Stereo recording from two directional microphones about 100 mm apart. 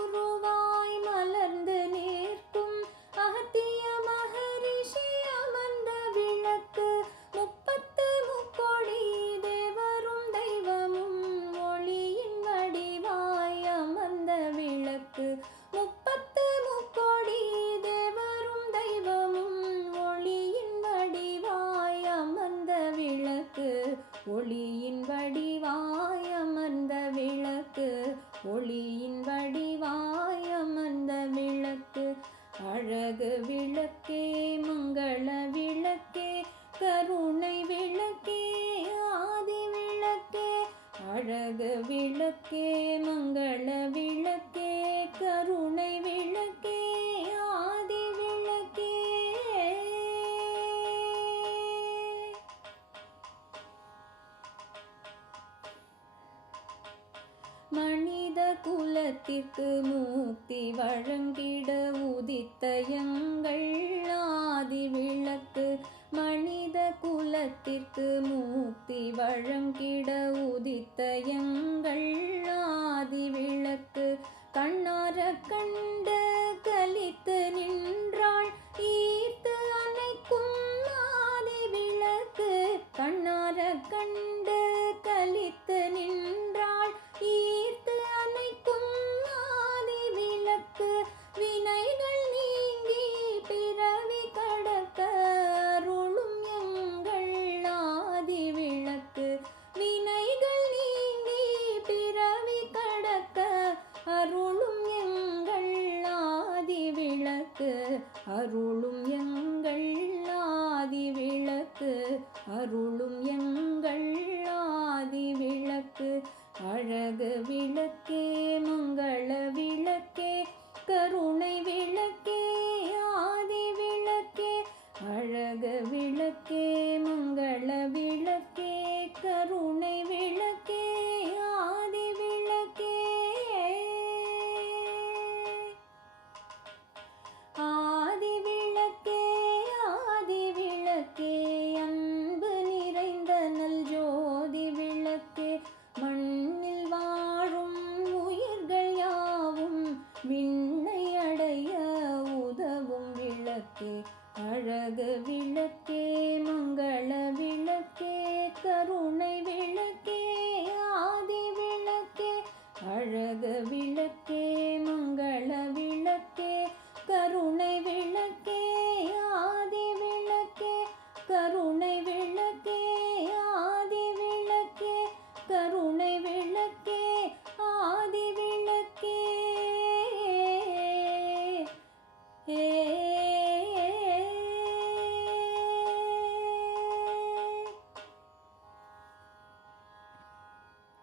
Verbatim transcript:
உருவாய் மலர்ந்து நிற்கும் அகத்திய மகரிஷி அமர்ந்த விளக்கு முப்பத்து முக்கோடி தேவரும் தெய்வமும் ஒளியின் வடிவாய் அமர்ந்த விளக்கு முப்பத்து முக்கோடி தேவரும் தெய்வமும் ஒளியின் வடிவாய் அமர்ந்த விளக்கு ஒளியின் வடிவாய் அமர்ந்த விளக்கு ஒளியின் வடிவாய் அமர்ந்த விளக்கு அழகு விளக்கே மங்கள விளக்கே கருணை விளக்கே ஆதி விளக்கே அழகு விளக்கே மங்கள விளக்கே கருணை விளக்கே ஆதி விளக்கே மனித குலத்திற்கு முக்தி வழங்கிட உதித்த எங்கள் ஆதி விளக்கு மனித குலத்திற்கு முக்தி வழங்கிட உதித்த எங்கள் ஆதி விளக்கு கண்ணார கண்டு கலித்து நின்றாள் ஈர்த்து அணைக்கும் ஆதி விளக்கு கண்ணார கண்டு கலித்து நின்றாள் ஈர்த்து அணைக்கும் ஆதி விளக்கு வினைகள் நீங்கி பிறவி கடக்க அருளும் எங்கள் ஆதி விளக்கு வினைகள் நீங்கி பிறவி கடக்க அருளும் எங்கள் ஆதி விளக்கு அருளும் எங்கள் ஆதி விளக்கு அருளும் எங்கள் ஆதி விளக்கு அழகு விளக்கே மங்கள விளக்கே கருணை விளக்கே ஆதி விளக்கே அழகு விளக்கே மங்கள விளக்கே கருணை விளக்கே ஆதி விளக்கே ஆதி விளக்கே ஆதி விளக்கே அன்பு நிறைந்த நல் ஜோதி விளக்கே மண்ணில் வாழும் உயிர்கள் யாவும் விண்ணை அடைய உதவும் விளக்கே அழகு விளக்கே மங்கள விளக்கே கருணை விளக்கே ஆதி விளக்கே அழகு விளக்கே மங்கள விளக்கே கருணை விளக்கே ஆதி விளக்கே கருணை விளக்கே ஆதி விளக்கே கருணை விளக்கே ஆதி விளக்கே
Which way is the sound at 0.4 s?
50° right (ahead or behind).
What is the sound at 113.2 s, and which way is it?
Female singing, 45° right (ahead or behind).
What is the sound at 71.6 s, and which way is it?
Music, 50° right (ahead or behind).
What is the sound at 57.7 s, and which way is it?
Music, 50° right (ahead or behind).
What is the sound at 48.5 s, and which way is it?
Yodeling, 50° right (ahead or behind).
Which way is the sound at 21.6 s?
50° right (ahead or behind).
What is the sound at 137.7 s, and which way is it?
Music, 55° right (ahead or behind).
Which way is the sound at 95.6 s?
45° right (ahead or behind).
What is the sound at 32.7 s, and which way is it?
Music, 60° right (ahead or behind).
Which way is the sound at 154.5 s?
50° right (ahead or behind).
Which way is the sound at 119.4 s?
45° right (ahead or behind).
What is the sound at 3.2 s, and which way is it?
Music, 50° right (ahead or behind).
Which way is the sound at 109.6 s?
50° right (ahead or behind).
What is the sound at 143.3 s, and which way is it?
Music, 55° right (ahead or behind).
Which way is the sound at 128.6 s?
55° right (ahead or behind).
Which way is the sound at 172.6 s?
45° right (ahead or behind).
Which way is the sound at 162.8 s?
50° right (ahead or behind).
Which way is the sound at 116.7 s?
55° right (ahead or behind).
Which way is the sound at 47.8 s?
50° right (ahead or behind).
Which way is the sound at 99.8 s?
50° right (ahead or behind).